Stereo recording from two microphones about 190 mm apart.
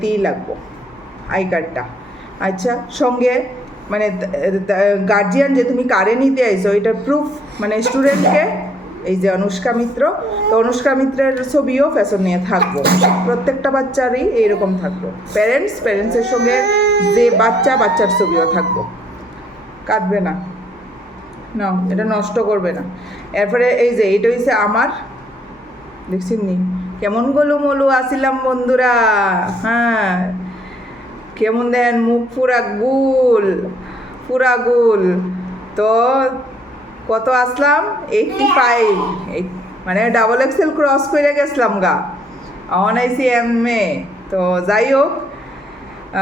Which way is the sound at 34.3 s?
Centre (ahead or behind).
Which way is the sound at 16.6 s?
60° right (ahead or behind).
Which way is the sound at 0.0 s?
Centre (ahead or behind).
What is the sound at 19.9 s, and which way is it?
Speech, centre (ahead or behind).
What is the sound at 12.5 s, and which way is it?
Speech, 60° right (ahead or behind).